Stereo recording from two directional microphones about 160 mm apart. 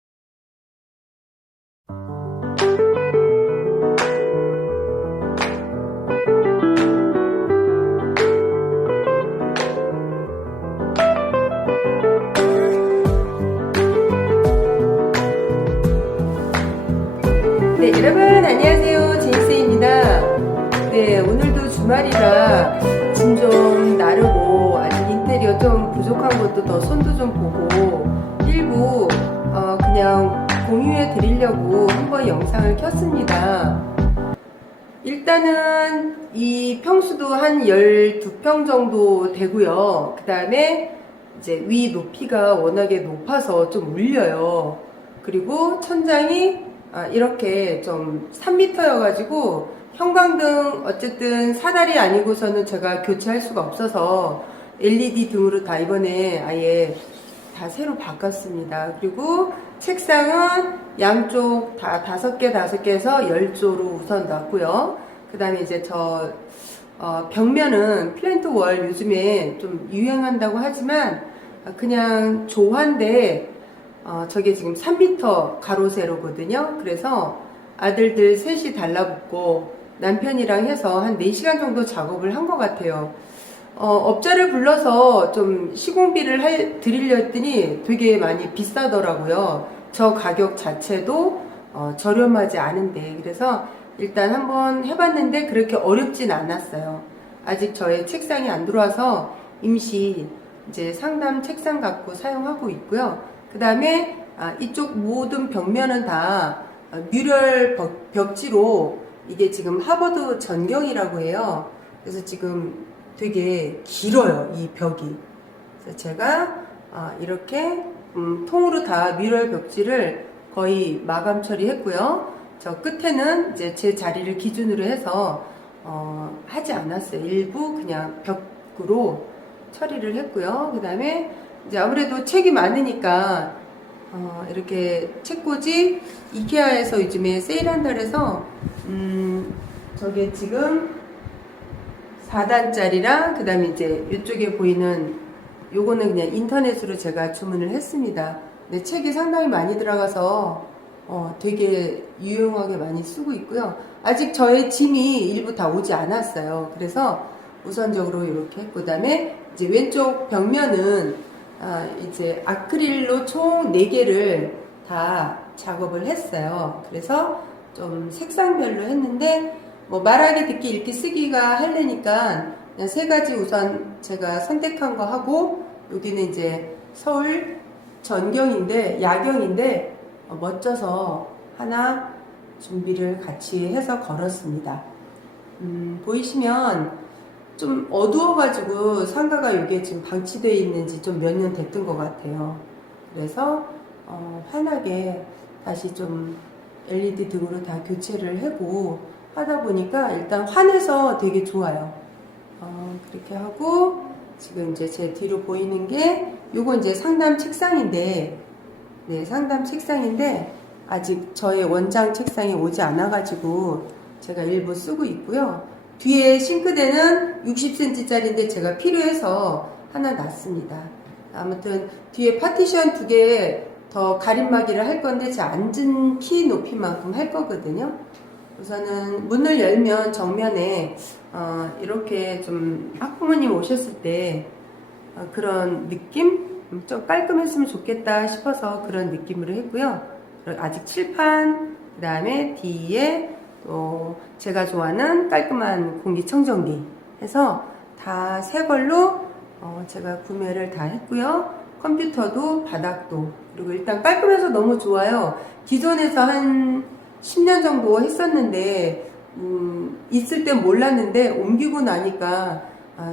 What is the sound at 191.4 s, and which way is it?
Speech, 25° left (ahead or behind).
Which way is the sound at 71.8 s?
10° left (ahead or behind).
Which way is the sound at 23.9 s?
10° left (ahead or behind).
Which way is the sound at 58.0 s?
10° left (ahead or behind).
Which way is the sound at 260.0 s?
15° left (ahead or behind).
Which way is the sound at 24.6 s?
10° left (ahead or behind).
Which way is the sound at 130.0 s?
10° left (ahead or behind).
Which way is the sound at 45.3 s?
10° left (ahead or behind).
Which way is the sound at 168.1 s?
30° left (ahead or behind).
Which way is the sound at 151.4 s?
25° left (ahead or behind).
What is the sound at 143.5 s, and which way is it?
Speech, 10° left (ahead or behind).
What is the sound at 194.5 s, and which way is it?
Speech, 25° left (ahead or behind).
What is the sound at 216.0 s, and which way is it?
A woman's voice, 20° left (ahead or behind).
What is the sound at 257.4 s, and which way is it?
A woman's voice, 15° left (ahead or behind).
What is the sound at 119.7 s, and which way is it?
A woman's voice, 10° left (ahead or behind).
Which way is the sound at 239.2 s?
10° left (ahead or behind).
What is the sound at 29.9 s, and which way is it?
Music, 10° left (ahead or behind).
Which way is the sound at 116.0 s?
20° left (ahead or behind).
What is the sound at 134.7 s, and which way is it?
A woman's voice, 5° left (ahead or behind).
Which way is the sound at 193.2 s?
25° left (ahead or behind).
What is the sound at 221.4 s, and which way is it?
A woman's voice, 25° left (ahead or behind).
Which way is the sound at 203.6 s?
20° left (ahead or behind).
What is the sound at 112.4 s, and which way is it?
A man's voice, 15° left (ahead or behind).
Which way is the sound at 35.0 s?
10° left (ahead or behind).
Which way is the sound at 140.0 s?
5° left (ahead or behind).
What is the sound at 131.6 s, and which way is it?
A woman's voice, 10° left (ahead or behind).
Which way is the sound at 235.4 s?
10° left (ahead or behind).